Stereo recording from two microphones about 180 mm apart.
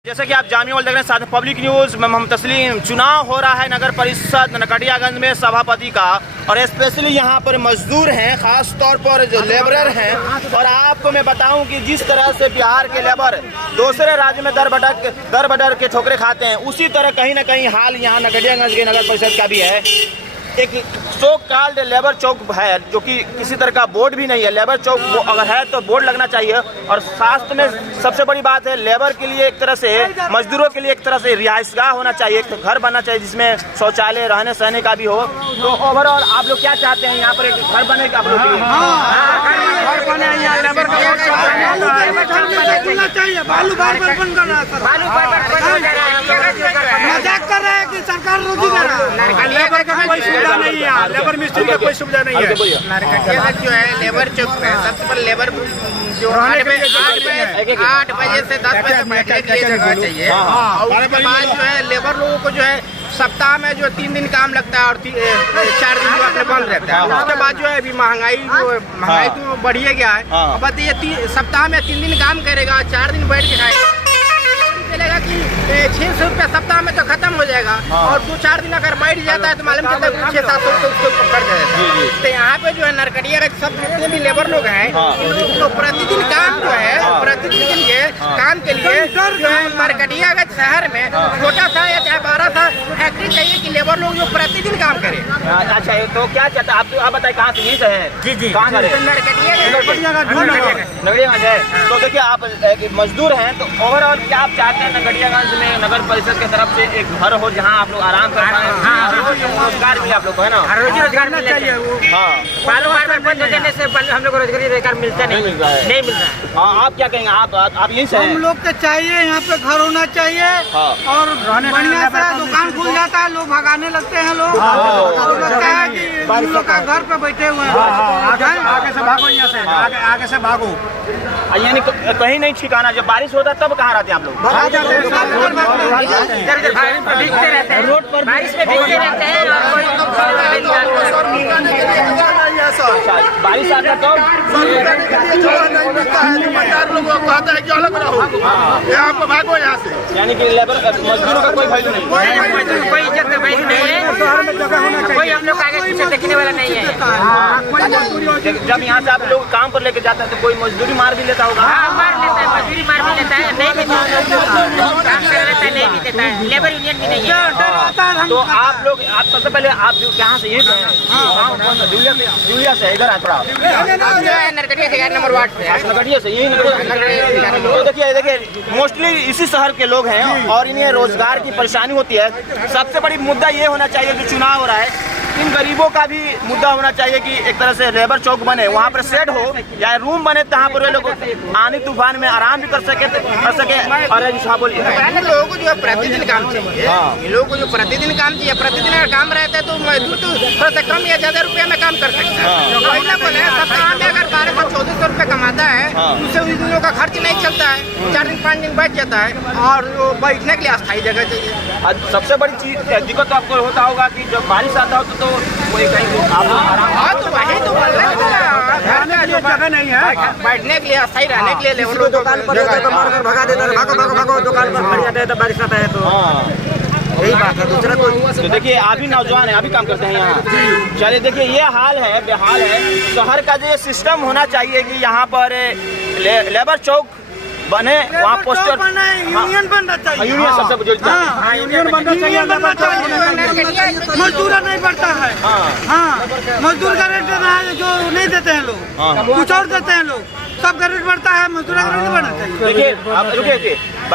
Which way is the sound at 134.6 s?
5° left (ahead or behind).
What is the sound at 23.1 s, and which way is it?
A man's voice, 20° right (ahead or behind).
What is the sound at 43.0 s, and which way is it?
A man's voice, 5° right (ahead or behind).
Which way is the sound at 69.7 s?
5° left (ahead or behind).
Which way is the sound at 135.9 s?
15° left (ahead or behind).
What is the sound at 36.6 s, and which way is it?
A man's voice, 15° right (ahead or behind).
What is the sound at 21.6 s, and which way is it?
Speech, 20° right (ahead or behind).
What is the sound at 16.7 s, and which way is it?
Speech, 40° right (ahead or behind).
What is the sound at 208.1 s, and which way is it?
A man's voice, 5° left (ahead or behind).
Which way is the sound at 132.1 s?
10° right (ahead or behind).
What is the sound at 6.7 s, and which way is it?
Speech, 25° right (ahead or behind).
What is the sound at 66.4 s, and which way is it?
Speech, centre (ahead or behind).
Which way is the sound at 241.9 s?
10° left (ahead or behind).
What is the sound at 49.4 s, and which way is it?
Speech, 5° left (ahead or behind).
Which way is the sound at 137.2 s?
10° left (ahead or behind).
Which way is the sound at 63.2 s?
Centre (ahead or behind).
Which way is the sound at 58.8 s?
55° left (ahead or behind).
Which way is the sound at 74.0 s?
45° left (ahead or behind).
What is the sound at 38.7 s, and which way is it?
Speech, 5° right (ahead or behind).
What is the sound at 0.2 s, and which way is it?
Speech, 5° right (ahead or behind).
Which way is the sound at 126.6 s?
5° right (ahead or behind).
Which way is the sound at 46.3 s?
10° left (ahead or behind).